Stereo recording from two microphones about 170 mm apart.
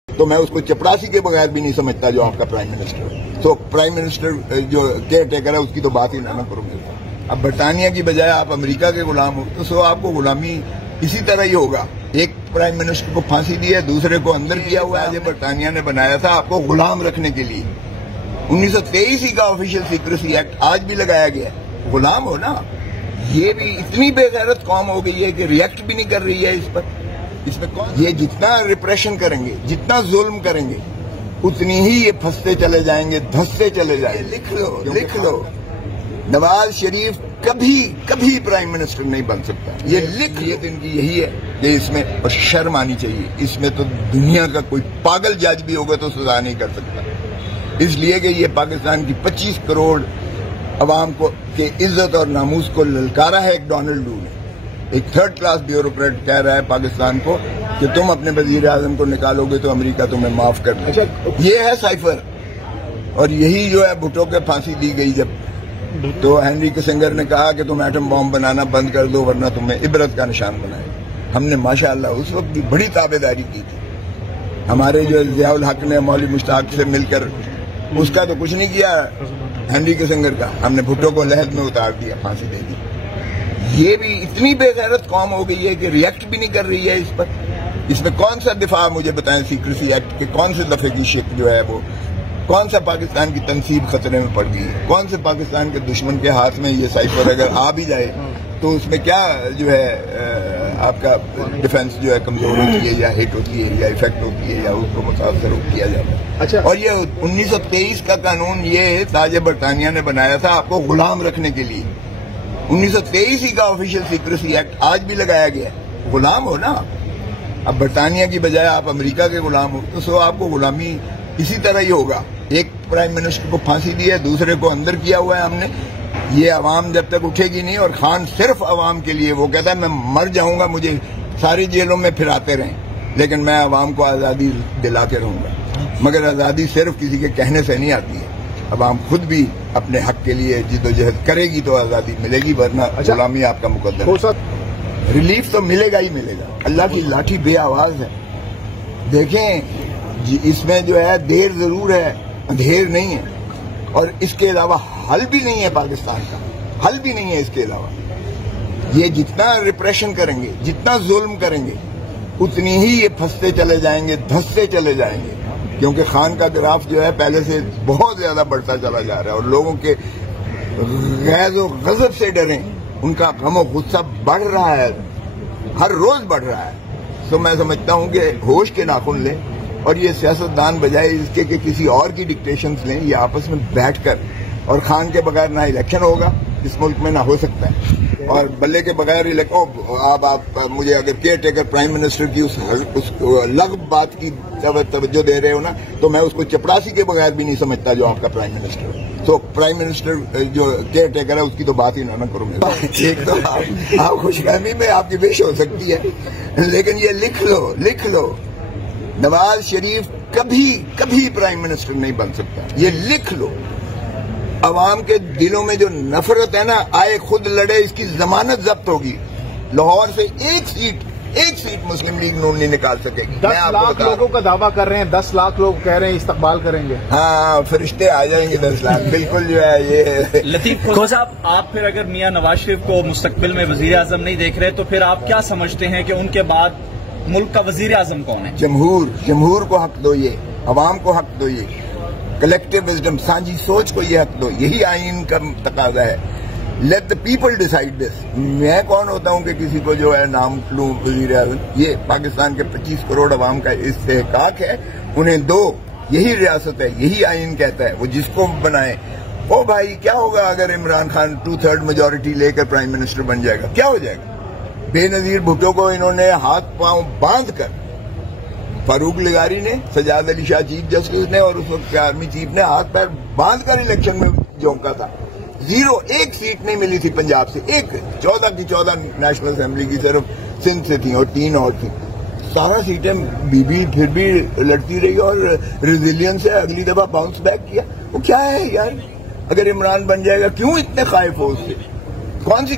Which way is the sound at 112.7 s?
35° right (ahead or behind).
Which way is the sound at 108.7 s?
35° right (ahead or behind).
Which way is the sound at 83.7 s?
35° right (ahead or behind).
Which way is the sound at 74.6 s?
35° right (ahead or behind).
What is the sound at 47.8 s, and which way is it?
A man's voice, 35° right (ahead or behind).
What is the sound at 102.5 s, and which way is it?
Speech, 35° right (ahead or behind).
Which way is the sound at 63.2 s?
40° right (ahead or behind).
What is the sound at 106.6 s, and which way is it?
Speech, 35° right (ahead or behind).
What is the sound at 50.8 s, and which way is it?
A man's voice, 35° right (ahead or behind).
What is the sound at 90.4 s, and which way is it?
Speech, 40° right (ahead or behind).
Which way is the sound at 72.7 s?
40° right (ahead or behind).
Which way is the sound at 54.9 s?
35° right (ahead or behind).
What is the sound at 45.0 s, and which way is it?
A man's voice, 35° right (ahead or behind).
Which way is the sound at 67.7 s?
35° right (ahead or behind).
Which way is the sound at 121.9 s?
35° right (ahead or behind).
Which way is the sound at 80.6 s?
30° right (ahead or behind).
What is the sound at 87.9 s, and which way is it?
A man's voice, 35° right (ahead or behind).